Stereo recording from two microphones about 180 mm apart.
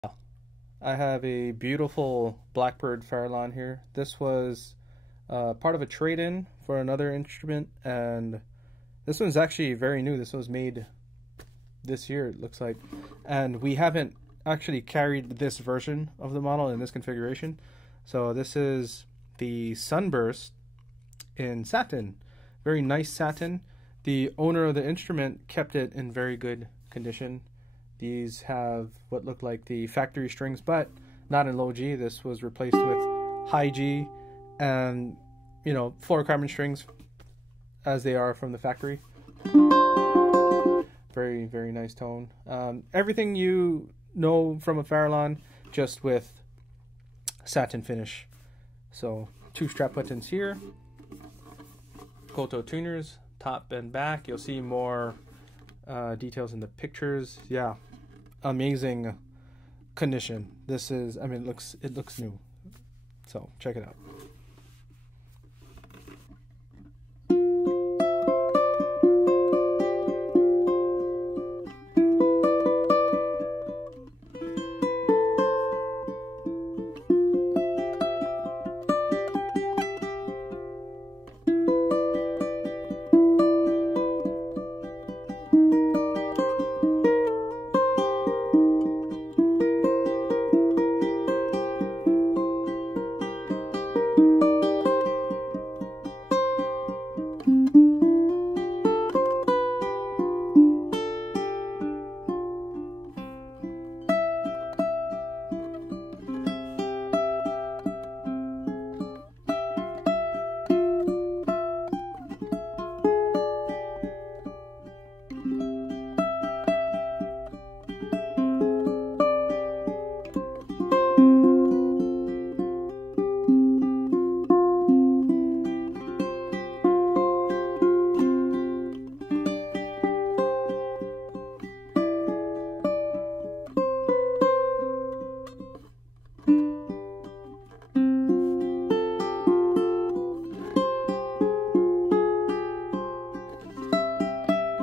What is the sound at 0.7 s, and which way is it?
Speech, 15° right (ahead or behind).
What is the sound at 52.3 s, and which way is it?
Speech, centre (ahead or behind).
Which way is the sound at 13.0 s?
Centre (ahead or behind).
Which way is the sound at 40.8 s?
15° right (ahead or behind).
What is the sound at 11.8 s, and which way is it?
Speech, 20° right (ahead or behind).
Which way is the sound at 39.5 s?
Centre (ahead or behind).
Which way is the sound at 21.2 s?
10° left (ahead or behind).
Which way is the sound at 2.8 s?
20° right (ahead or behind).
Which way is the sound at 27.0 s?
10° right (ahead or behind).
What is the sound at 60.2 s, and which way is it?
Speech, 5° left (ahead or behind).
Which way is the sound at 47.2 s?
Centre (ahead or behind).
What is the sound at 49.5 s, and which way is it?
Speech, 10° left (ahead or behind).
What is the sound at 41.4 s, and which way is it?
Speech, 20° right (ahead or behind).